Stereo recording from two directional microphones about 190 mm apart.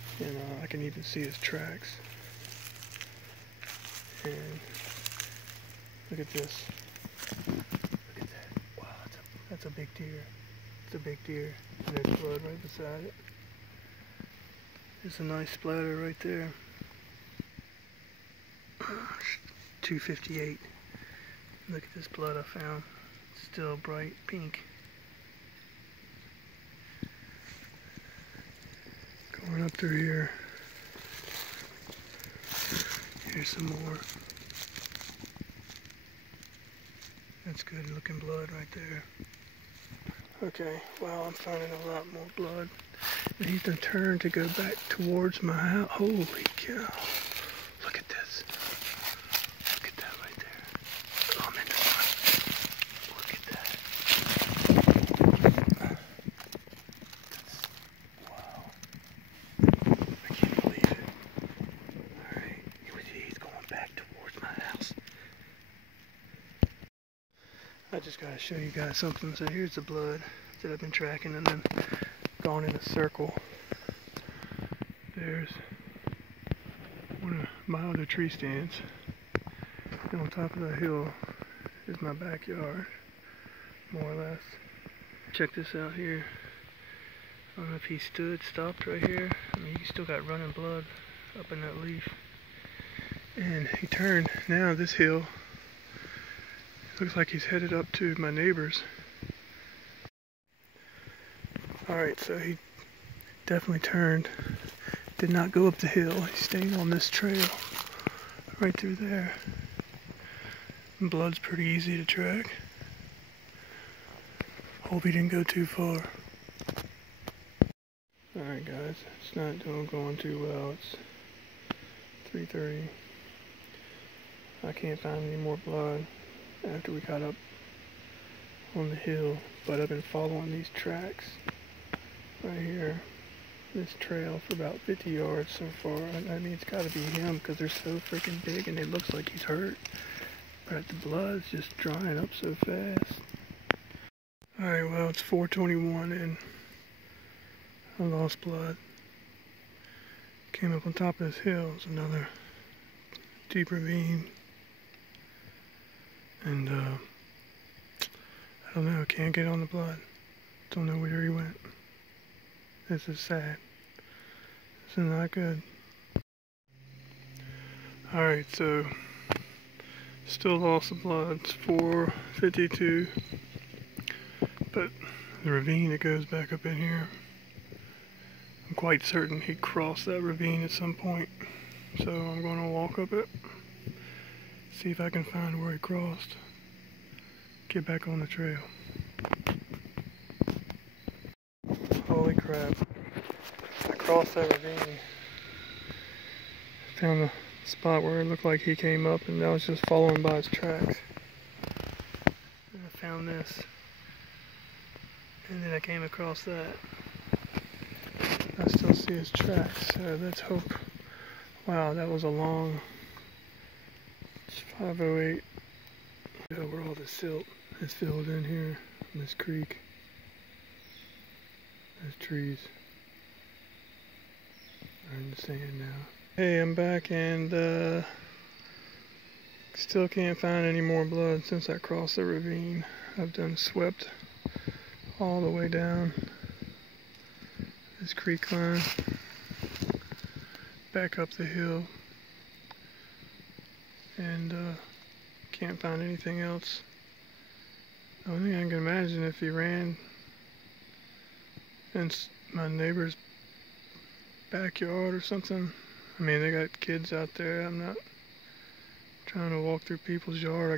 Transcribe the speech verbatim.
And uh, I can even see his tracks. And look at this. Look at that. Wow, that's a, that's a big deer. It's a big deer. And there's blood right beside it. There's a nice splatter right there. two fifty-eight. Look at this blood I found. It's still bright pink. Going up through here. Here's some more. That's good looking blood right there. Okay, wow, I'm finding a lot more blood. And he's gonna turn to go back towards my house. Holy cow. Look at this. Look at that right there. Oh, I'm in the sun. Look at that. That's, wow. I can't believe it. Alright, he's going back towards my house. I just gotta show you guys something. So here's the blood that I've been tracking and then gone in a circle. There's one of my other tree stands. And on top of the hill is my backyard, more or less. Check this out here. I don't know if he stood, stopped right here. I mean, he still got running blood up in that leaf. And he turned. Now this hill looks like he's headed up to my neighbor's. Alright, so he definitely turned. Did not go up the hill. He stayed on this trail right through there. And blood's pretty easy to track. Hope he didn't go too far. Alright guys, it's not doing going too well. It's three thirty. I can't find any more blood after we got up on the hill, but I've been following these tracks right here, this trail, for about fifty yards so far. I mean, it's got to be him because they're so freaking big and it looks like he's hurt, but the blood's just drying up so fast. Alright, well, it's four twenty-one and I lost blood. Came up on top of this hill. It's another deep ravine. And, uh, I don't know, can't get on the blood. Don't know where he went. This is sad. This is not good. Alright, so, still lost the blood. It's four fifty-two. But the ravine that goes back up in here, I'm quite certain he crossed that ravine at some point. So I'm going to walk up it. See if I can find where he crossed. Get back on the trail. Holy crap. I crossed that ravine. Found a spot where it looked like he came up and I was just following by his tracks. And I found this. And then I came across that. I still see his tracks, so let's hope. Wow, that was a long five oh eight. Where all the silt is filled in here in this creek. There's trees are in the sand now. Hey, I'm back and uh, still can't find any more blood since I crossed the ravine. I've done swept all the way down this creek line, back up the hill, and uh, can't find anything else. The only thing I can imagine, if he ran in my neighbor's backyard or something. I mean, they got kids out there. I'm not trying to walk through people's yard.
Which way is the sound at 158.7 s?
Centre (ahead or behind).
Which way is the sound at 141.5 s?
30° left (ahead or behind).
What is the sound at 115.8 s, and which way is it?
Speech, centre (ahead or behind).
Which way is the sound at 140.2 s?
15° left (ahead or behind).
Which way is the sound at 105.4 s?
Centre (ahead or behind).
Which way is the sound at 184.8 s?
20° left (ahead or behind).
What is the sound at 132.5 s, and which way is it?
Speech, 5° left (ahead or behind).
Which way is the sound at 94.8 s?
10° left (ahead or behind).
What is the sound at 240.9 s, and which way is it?
Speech, 5° right (ahead or behind).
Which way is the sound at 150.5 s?
5° left (ahead or behind).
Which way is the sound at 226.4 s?
Centre (ahead or behind).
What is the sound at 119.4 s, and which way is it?
Speech, 15° left (ahead or behind).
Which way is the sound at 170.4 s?
15° left (ahead or behind).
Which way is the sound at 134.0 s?
5° left (ahead or behind).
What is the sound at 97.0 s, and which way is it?
Speech, 5° left (ahead or behind).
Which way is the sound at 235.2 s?
10° right (ahead or behind).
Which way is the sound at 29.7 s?
10° left (ahead or behind).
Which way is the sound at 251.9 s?
5° right (ahead or behind).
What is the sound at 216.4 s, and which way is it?
Speech, 5° left (ahead or behind).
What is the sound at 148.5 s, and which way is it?
Speech, 10° right (ahead or behind).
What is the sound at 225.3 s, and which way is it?
Speech, 10° left (ahead or behind).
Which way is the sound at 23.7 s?
10° right (ahead or behind).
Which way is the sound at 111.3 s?
15° left (ahead or behind).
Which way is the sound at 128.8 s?
5° left (ahead or behind).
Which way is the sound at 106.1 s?
Centre (ahead or behind).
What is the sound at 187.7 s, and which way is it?
Speech, 5° left (ahead or behind).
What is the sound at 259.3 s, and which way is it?
Speech, centre (ahead or behind).